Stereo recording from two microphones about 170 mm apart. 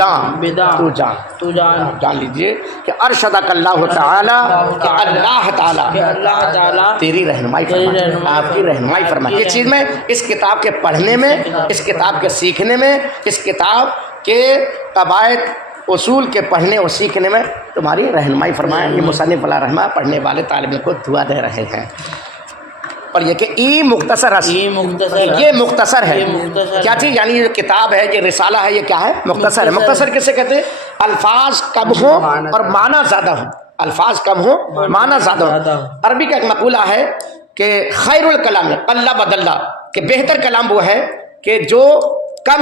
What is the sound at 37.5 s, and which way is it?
A man's voice, 25° right (ahead or behind).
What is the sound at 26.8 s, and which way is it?
A man's voice, 30° right (ahead or behind).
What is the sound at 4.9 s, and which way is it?
Speech, 35° right (ahead or behind).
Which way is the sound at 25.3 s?
30° right (ahead or behind).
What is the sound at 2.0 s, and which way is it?
Speech, 30° right (ahead or behind).